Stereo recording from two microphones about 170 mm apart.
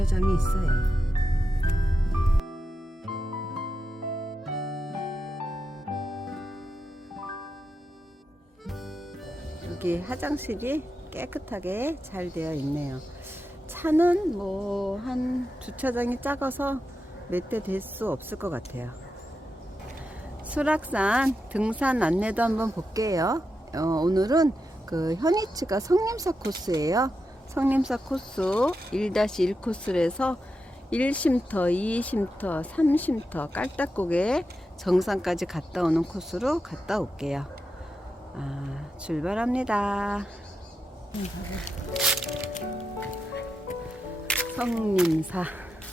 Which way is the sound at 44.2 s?
5° left (ahead or behind).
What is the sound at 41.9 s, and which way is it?
Music, 5° right (ahead or behind).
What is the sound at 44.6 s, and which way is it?
Speech, 10° right (ahead or behind).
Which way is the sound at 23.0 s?
20° right (ahead or behind).